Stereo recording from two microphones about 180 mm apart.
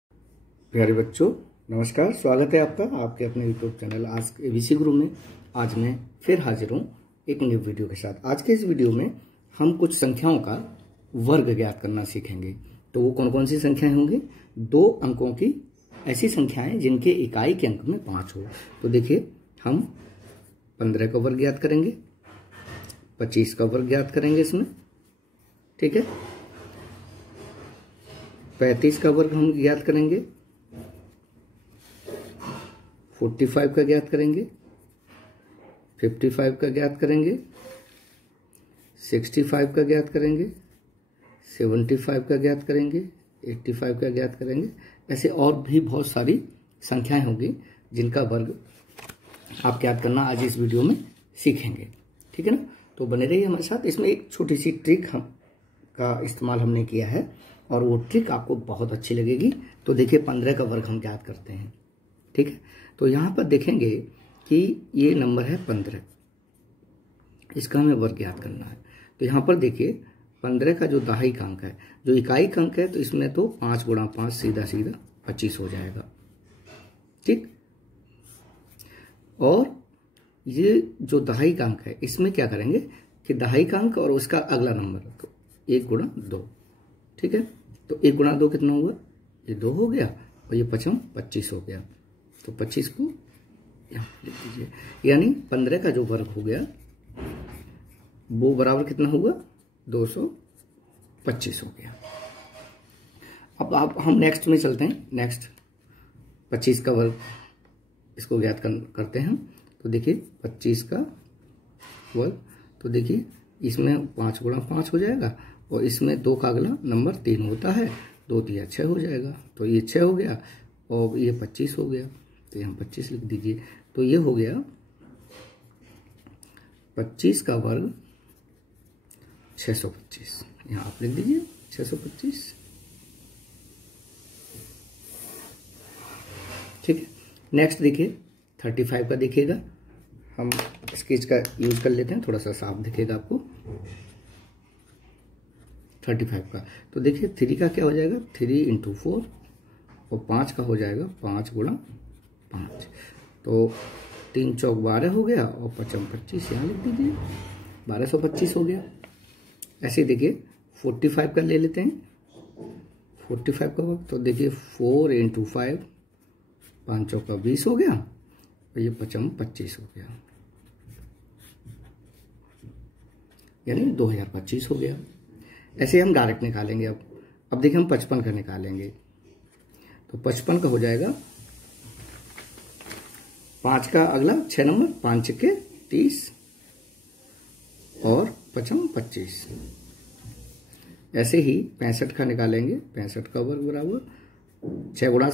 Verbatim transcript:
प्यारे बच्चों नमस्कार, स्वागत है आपका आपके अपने यूट्यूब चैनल आज एबीसी गुरु में। आज मैं फिर हाजिर हूँ एक न्यू वीडियो के साथ। आज के इस वीडियो में हम कुछ संख्याओं का वर्ग ज्ञात करना सीखेंगे। तो वो कौन कौन सी संख्याएं होंगी? दो अंकों की ऐसी संख्याएं जिनके इकाई के अंक में पाँच हो। तो देखिए, हम पंद्रह का वर्ग ज्ञात करेंगे, पच्चीस का वर्ग ज्ञात करेंगे इसमें, ठीक है। पैंतीस का वर्ग हम ज्ञात करेंगे, पैंतालीस का ज्ञात करेंगे, पचपन का ज्ञात करेंगे, पैंसठ का ज्ञात करेंगे, पचहत्तर का ज्ञात करेंगे, पचासी का ज्ञात करेंगे। ऐसे और भी बहुत सारी संख्याएं होंगी जिनका वर्ग आप ज्ञात करना आज इस वीडियो में सीखेंगे, ठीक है ना। तो बने रहिए हमारे साथ। इसमें एक छोटी सी ट्रिक हम का इस्तेमाल हमने किया है और वो ट्रिक आपको बहुत अच्छी लगेगी। तो देखिए, पंद्रह का वर्ग हम ज्ञात करते हैं, ठीक है। तो यहाँ पर देखेंगे कि ये नंबर है पंद्रह, इसका हमें वर्ग ज्ञात करना है। तो यहाँ पर देखिए, पंद्रह का जो दहाई का अंक है, जो इकाई का अंक है, तो इसमें तो पाँच गुणा पाँच सीधा सीधा पच्चीस हो जाएगा, ठीक। और ये जो दहाई का अंक है, इसमें क्या करेंगे कि दहाई का अंक और उसका अगला नंबर, तो एक गुणा दो, ठीक है। तो एक गुणा दो कितना हुआ? ये दो हो गया और ये पचम पच्चीस हो गया। तो पच्चीस को यहाँ लिख दीजिए, यानी पंद्रह का जो वर्ग हो गया वो बराबर कितना हुआ? दो सौ पच्चीस हो गया। अब आप हम नेक्स्ट में चलते हैं। नेक्स्ट पच्चीस का वर्ग इसको ज्ञात कर, करते हैं। तो देखिए, पच्चीस का वर्ग, तो देखिए इसमें पाँच गुणा पाँच हो जाएगा और इसमें दो का अगला नंबर तीन होता है, दो तिया छः हो जाएगा। तो ये छः हो गया और ये पच्चीस हो गया। तो यहाँ पच्चीस लिख दीजिए। तो ये हो गया पच्चीस का वर्ग छः सौ पच्चीस। यहाँ आप लिख दीजिए छः सौ पच्चीस, ठीक है। नेक्स्ट देखिए, पैंतीस का देखिएगा, हम स्केच का यूज कर लेते हैं, थोड़ा सा साफ दिखेगा आपको। पैंतीस का तो देखिए, थ्री का क्या हो जाएगा? थ्री इंटू फोर, और पाँच का हो जाएगा पाँच गुणा पाँच। तो तीन चौक बारह हो गया और पचम पच्चीस, यहाँ लिख दीजिए बारह सौ पच्चीस हो गया। ऐसे देखिए, पैंतालीस का ले लेते हैं। पैंतालीस का वक्त, तो देखिए फोर इंटू फाइव, पाँच चौका बीस हो गया और ये पचम पच्चीस हो गया, यानी दो हजार पच्चीस हो गया। ऐसे हम डायरेक्ट निकालेंगे। अब अब देखिए, हम पचपन का निकालेंगे। तो पचपन का हो जाएगा, पाँच का अगला छः नंबर, पाँच के तीस और पचम पच्चीस। ऐसे ही पैंसठ का निकालेंगे। पैंसठ का वर्ग बराबर छः गुणा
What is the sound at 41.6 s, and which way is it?
Speech, 50° left (ahead or behind).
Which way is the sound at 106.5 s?
55° left (ahead or behind).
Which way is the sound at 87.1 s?
55° left (ahead or behind).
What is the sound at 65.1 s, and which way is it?
A man's voice, 55° left (ahead or behind).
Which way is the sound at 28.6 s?
55° left (ahead or behind).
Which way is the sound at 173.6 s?
45° left (ahead or behind).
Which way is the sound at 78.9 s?
55° left (ahead or behind).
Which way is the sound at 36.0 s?
55° left (ahead or behind).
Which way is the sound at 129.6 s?
55° left (ahead or behind).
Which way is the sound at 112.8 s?
60° left (ahead or behind).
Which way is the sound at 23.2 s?
55° left (ahead or behind).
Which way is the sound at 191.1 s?
50° left (ahead or behind).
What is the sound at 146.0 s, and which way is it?
Speech, 50° left (ahead or behind).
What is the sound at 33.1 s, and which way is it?
Speech, 60° left (ahead or behind).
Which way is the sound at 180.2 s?
50° left (ahead or behind).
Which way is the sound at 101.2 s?
55° left (ahead or behind).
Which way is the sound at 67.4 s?
55° left (ahead or behind).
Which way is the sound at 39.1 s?
55° left (ahead or behind).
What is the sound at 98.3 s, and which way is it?
Speech, 55° left (ahead or behind).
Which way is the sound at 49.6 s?
40° left (ahead or behind).